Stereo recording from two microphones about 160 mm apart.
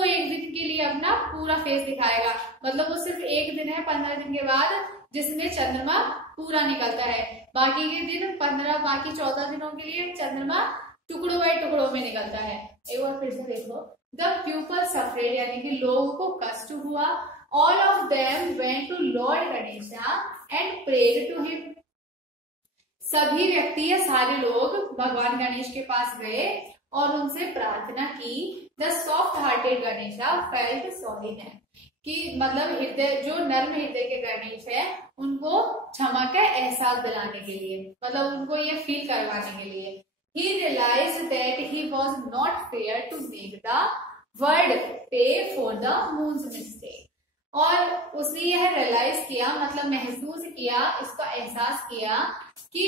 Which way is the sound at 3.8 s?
35° right (ahead or behind).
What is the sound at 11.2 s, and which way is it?
A woman's voice, 35° right (ahead or behind).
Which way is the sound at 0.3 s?
40° right (ahead or behind).